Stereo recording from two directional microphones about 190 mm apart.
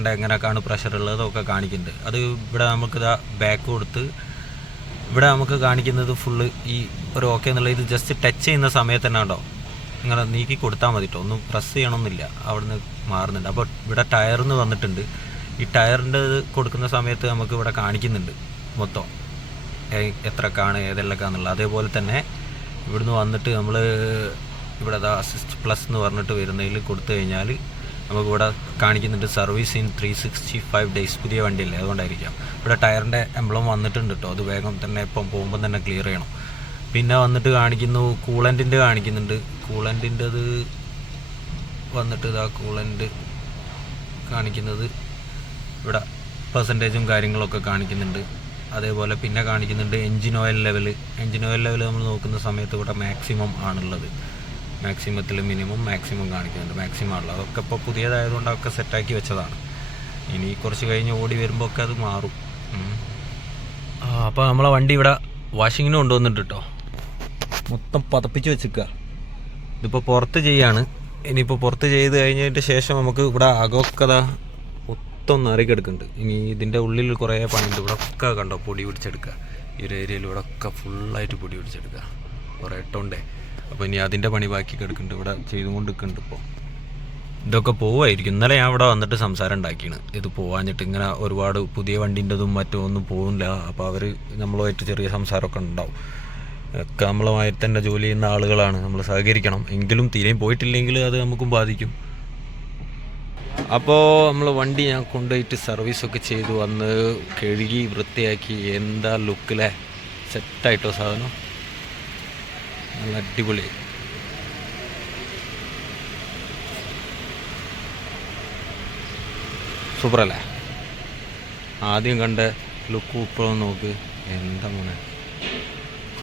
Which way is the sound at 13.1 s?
5° right (ahead or behind).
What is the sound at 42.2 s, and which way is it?
Speech, 5° right (ahead or behind).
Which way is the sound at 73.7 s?
45° right (ahead or behind).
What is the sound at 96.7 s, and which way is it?
Speech, 5° left (ahead or behind).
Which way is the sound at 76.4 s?
5° right (ahead or behind).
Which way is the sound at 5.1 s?
5° right (ahead or behind).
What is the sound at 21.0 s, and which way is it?
Speech, 5° right (ahead or behind).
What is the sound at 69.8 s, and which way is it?
Speech, 5° left (ahead or behind).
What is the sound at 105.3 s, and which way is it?
Speech, centre (ahead or behind).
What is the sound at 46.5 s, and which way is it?
Speech, 5° right (ahead or behind).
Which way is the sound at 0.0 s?
Centre (ahead or behind).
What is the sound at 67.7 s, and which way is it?
Speech, 35° right (ahead or behind).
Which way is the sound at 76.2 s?
20° right (ahead or behind).